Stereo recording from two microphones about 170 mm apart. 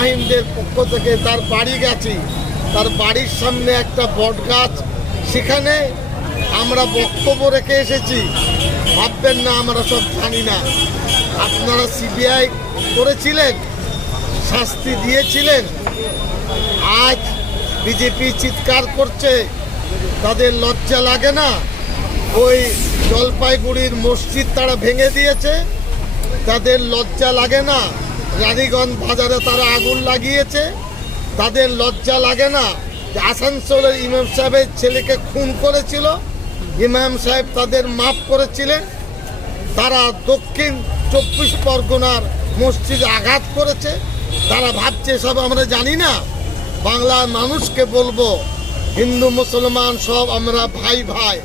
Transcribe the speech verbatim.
মাহিমদের পক্ষ থেকে তার বাড়ি গেছি, তার বাড়ির সামনে একটা বট গাছ, সেখানে আমরা বক্তব্য রেখে এসেছি। ভাববেন না আমরা সব জানি না। আপনারা সিবিআই করেছিলেন, শাস্তি দিয়েছিলেন। আজ বিজেপি চিৎকার করছে, তাদের লজ্জা লাগে না? ওই জলপাইগুড়ির মসজিদ তারা ভেঙে দিয়েছে, তাদের লজ্জা লাগে না? রানীগঞ্জ বাজারে তারা আগুন লাগিয়েছে, তাদের লজ্জা লাগে না? আসানসোলের ইমাম সাহেবের ছেলেকে খুন করেছিল, ইমাম সাহেব তাদের মাফ করেছিলেন। তারা দক্ষিণ চব্বিশ পরগনার মসজিদে আঘাত করেছে, তারা ভাবছে সব আমরা জানি না। বাংলার মানুষকে বলবো, হিন্দু মুসলমান সব আমরা ভাই ভাই।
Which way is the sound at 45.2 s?
15° right (ahead or behind).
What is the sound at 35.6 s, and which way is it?
Speech, 15° right (ahead or behind).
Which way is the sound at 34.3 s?
15° right (ahead or behind).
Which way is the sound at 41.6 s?
15° right (ahead or behind).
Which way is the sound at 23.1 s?
10° right (ahead or behind).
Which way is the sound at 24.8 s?
15° right (ahead or behind).